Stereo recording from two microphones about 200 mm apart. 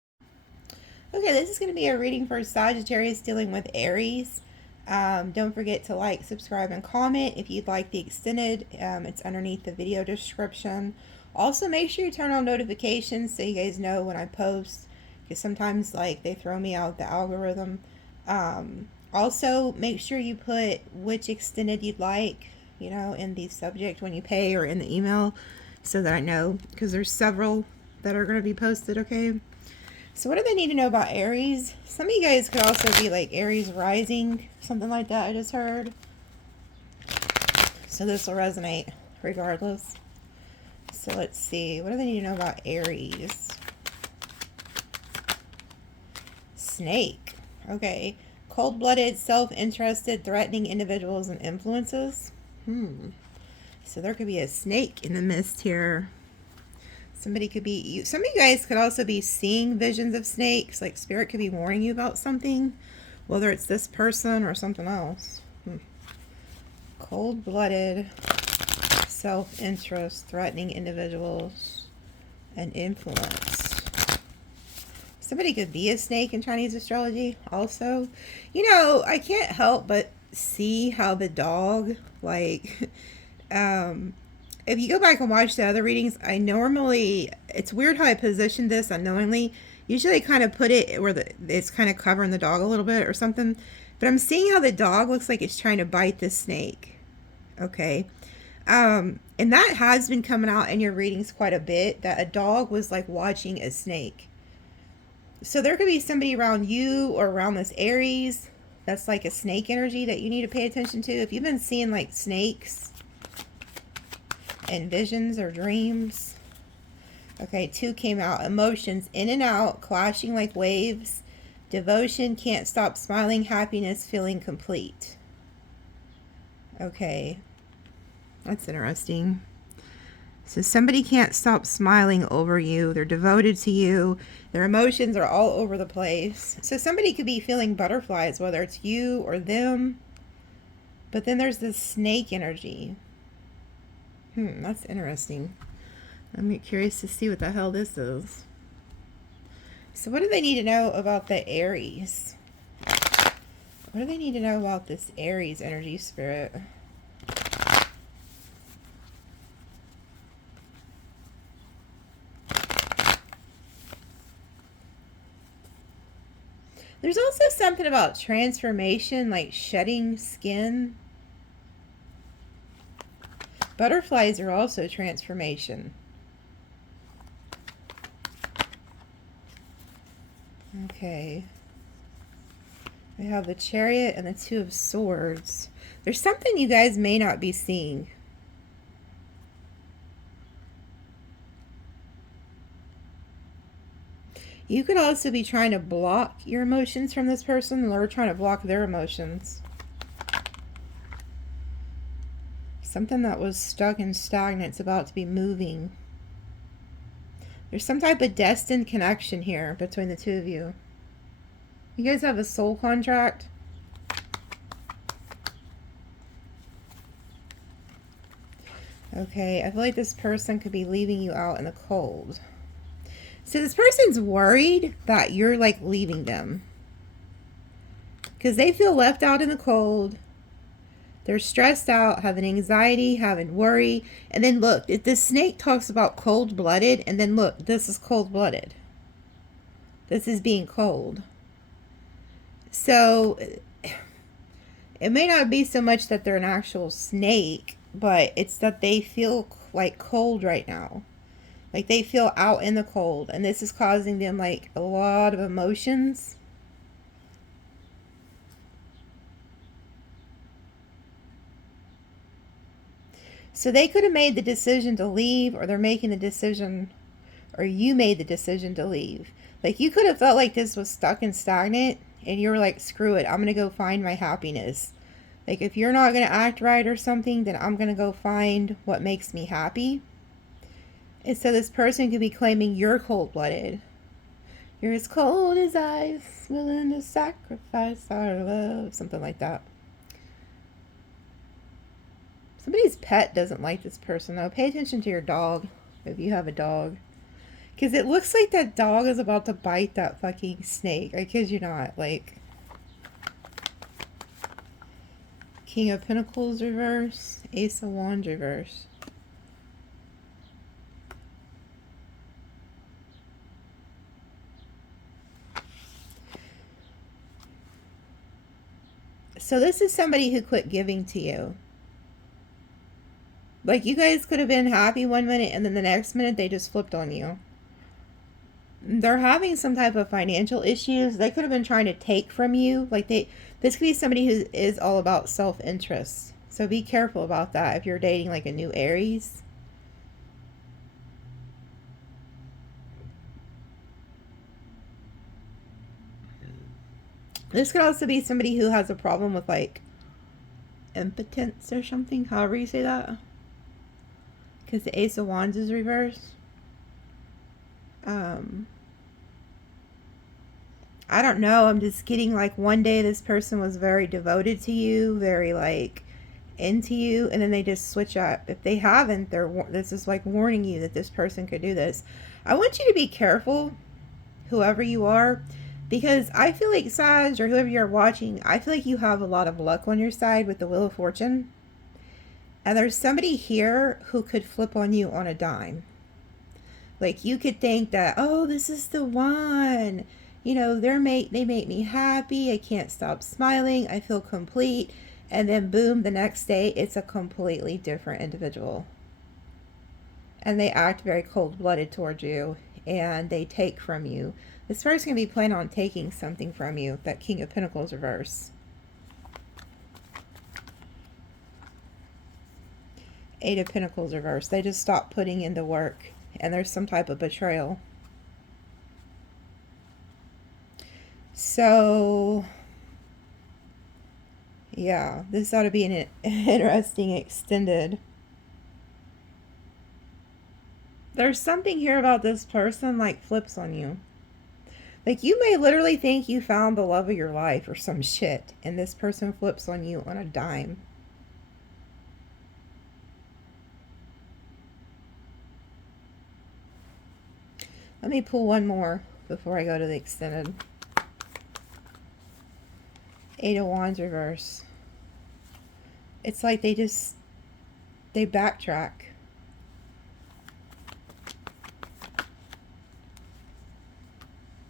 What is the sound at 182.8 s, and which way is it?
Speech, 30° left (ahead or behind).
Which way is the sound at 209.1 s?
35° left (ahead or behind).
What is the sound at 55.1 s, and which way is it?
A woman's voice, 45° left (ahead or behind).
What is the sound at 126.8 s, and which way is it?
A woman's voice, 35° left (ahead or behind).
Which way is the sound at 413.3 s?
35° left (ahead or behind).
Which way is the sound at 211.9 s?
40° left (ahead or behind).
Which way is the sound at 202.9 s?
35° left (ahead or behind).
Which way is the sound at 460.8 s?
25° left (ahead or behind).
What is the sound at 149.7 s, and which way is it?
A woman's voice, 35° left (ahead or behind).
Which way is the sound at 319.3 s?
35° left (ahead or behind).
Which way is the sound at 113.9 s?
30° left (ahead or behind).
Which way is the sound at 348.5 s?
35° left (ahead or behind).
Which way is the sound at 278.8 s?
35° left (ahead or behind).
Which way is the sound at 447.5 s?
30° left (ahead or behind).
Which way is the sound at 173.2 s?
30° left (ahead or behind).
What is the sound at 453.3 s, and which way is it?
A woman's voice, 35° left (ahead or behind).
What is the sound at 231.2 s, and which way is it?
A woman's voice, 35° left (ahead or behind).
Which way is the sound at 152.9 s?
25° left (ahead or behind).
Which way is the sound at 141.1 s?
35° left (ahead or behind).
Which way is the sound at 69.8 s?
35° left (ahead or behind).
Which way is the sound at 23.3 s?
35° left (ahead or behind).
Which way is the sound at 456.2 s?
35° left (ahead or behind).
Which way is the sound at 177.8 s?
30° left (ahead or behind).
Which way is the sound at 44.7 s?
30° left (ahead or behind).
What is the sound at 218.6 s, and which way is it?
A woman's voice, 35° left (ahead or behind).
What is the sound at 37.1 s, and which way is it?
Shuffling cards, 30° left (ahead or behind).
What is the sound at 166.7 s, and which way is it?
Speech, 35° left (ahead or behind).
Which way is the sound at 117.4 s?
30° left (ahead or behind).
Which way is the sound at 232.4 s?
30° left (ahead or behind).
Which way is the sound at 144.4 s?
35° left (ahead or behind).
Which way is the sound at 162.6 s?
30° left (ahead or behind).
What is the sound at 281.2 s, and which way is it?
Speech, 35° left (ahead or behind).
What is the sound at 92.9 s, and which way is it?
Speech, 30° left (ahead or behind).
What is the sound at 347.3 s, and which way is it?
Speech, 35° left (ahead or behind).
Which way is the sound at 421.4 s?
35° left (ahead or behind).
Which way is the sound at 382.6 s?
35° left (ahead or behind).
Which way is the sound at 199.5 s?
35° left (ahead or behind).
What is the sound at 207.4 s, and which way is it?
A woman's voice, 35° left (ahead or behind).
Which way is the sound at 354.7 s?
35° left (ahead or behind).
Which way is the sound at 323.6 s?
30° left (ahead or behind).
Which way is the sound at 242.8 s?
35° left (ahead or behind).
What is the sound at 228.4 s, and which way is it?
A woman's voice, 30° left (ahead or behind).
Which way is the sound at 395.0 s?
35° left (ahead or behind).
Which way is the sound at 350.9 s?
35° left (ahead or behind).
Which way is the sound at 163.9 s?
30° left (ahead or behind).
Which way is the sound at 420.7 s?
35° left (ahead or behind).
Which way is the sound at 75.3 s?
35° left (ahead or behind).